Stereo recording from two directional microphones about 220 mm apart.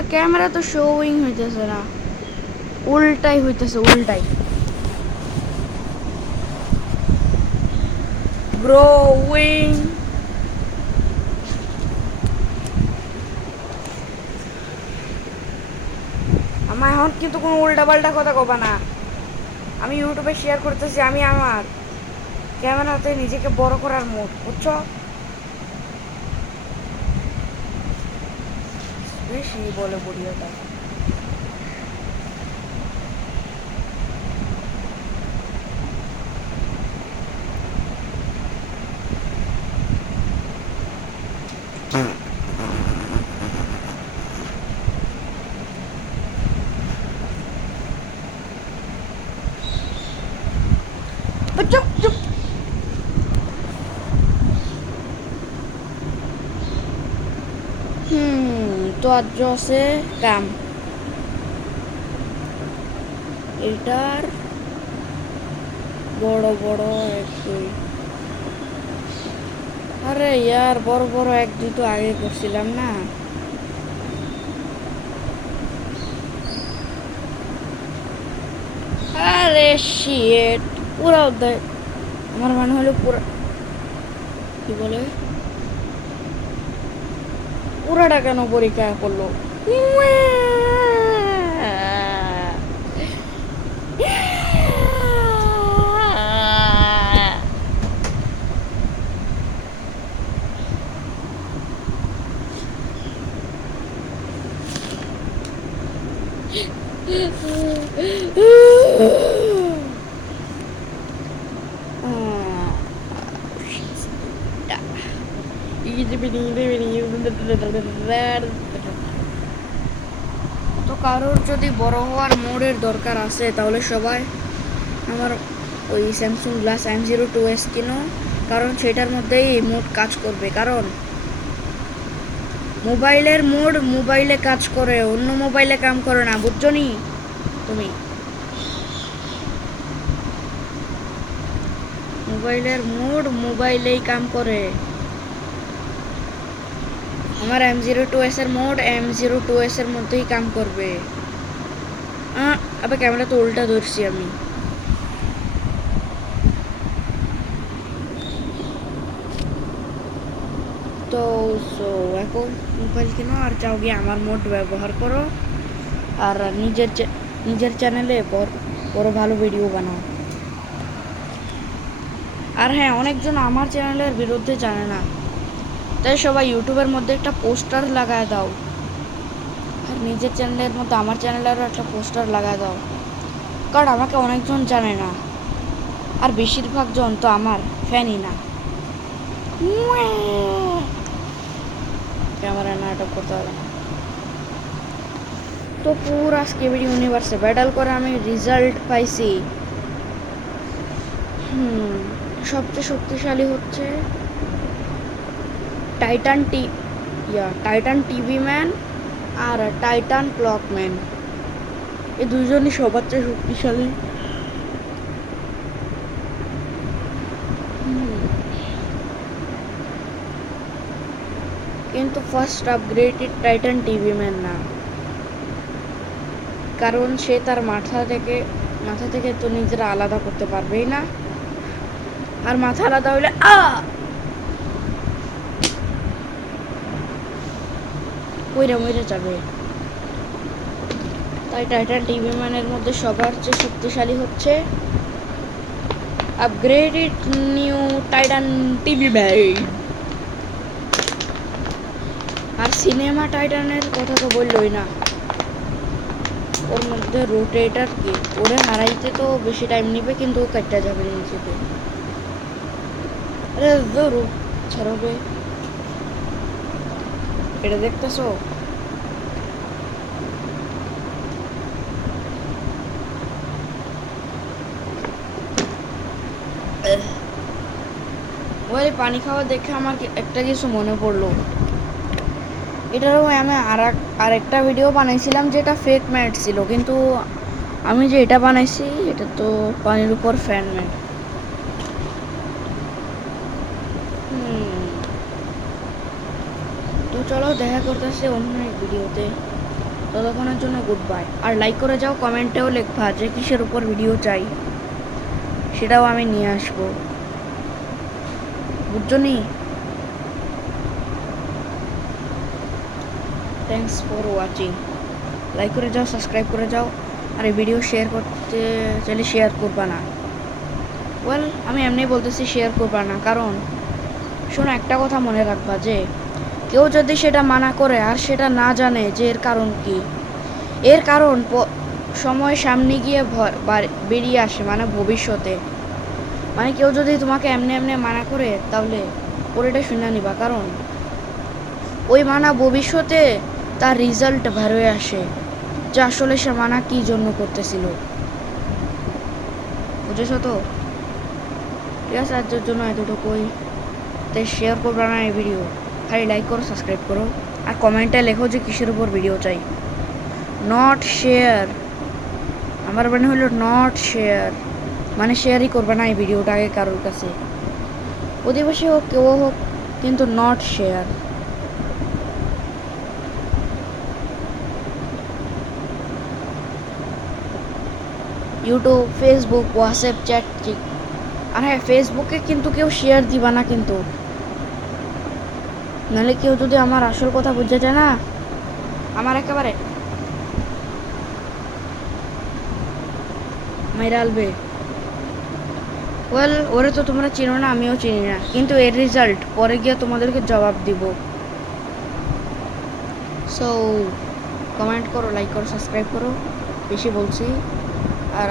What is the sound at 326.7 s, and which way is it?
A woman's voice, 5° left (ahead or behind).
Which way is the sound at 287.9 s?
Centre (ahead or behind).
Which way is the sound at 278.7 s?
5° right (ahead or behind).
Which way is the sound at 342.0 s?
5° left (ahead or behind).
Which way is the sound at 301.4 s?
5° right (ahead or behind).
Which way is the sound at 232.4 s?
Centre (ahead or behind).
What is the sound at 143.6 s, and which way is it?
Speech, 5° left (ahead or behind).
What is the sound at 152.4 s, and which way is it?
Speech, 5° left (ahead or behind).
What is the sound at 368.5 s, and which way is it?
Speech, 5° left (ahead or behind).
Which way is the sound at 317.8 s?
5° left (ahead or behind).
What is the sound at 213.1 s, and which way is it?
Speech, centre (ahead or behind).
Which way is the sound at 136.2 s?
5° left (ahead or behind).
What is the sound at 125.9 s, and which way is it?
Speech, 10° left (ahead or behind).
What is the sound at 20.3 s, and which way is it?
Speech, 10° left (ahead or behind).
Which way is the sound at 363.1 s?
5° left (ahead or behind).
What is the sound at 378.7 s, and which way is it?
Speech, 5° left (ahead or behind).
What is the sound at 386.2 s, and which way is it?
A woman's voice, 10° left (ahead or behind).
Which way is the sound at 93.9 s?
30° left (ahead or behind).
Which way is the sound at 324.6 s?
Centre (ahead or behind).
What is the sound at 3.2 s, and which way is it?
Speech, centre (ahead or behind).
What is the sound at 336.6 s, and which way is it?
Speech, 5° left (ahead or behind).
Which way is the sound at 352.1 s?
5° left (ahead or behind).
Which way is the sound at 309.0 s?
10° left (ahead or behind).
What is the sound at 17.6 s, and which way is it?
A man's voice, 20° left (ahead or behind).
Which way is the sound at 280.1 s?
Centre (ahead or behind).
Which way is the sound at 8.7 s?
10° left (ahead or behind).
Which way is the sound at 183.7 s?
5° left (ahead or behind).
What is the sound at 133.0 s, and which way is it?
Speech, 10° left (ahead or behind).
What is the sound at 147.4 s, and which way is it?
Speech, centre (ahead or behind).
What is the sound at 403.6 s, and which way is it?
Speech, 5° left (ahead or behind).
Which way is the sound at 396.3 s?
5° left (ahead or behind).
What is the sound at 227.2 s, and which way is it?
Speech, 5° right (ahead or behind).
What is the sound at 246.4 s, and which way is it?
Speech, 5° right (ahead or behind).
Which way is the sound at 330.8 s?
5° left (ahead or behind).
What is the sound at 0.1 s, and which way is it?
Speech, 5° right (ahead or behind).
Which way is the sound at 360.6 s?
10° left (ahead or behind).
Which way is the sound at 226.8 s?
5° right (ahead or behind).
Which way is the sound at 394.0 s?
5° right (ahead or behind).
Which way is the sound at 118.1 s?
Centre (ahead or behind).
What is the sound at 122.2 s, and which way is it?
Speech, 5° left (ahead or behind).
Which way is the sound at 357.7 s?
5° left (ahead or behind).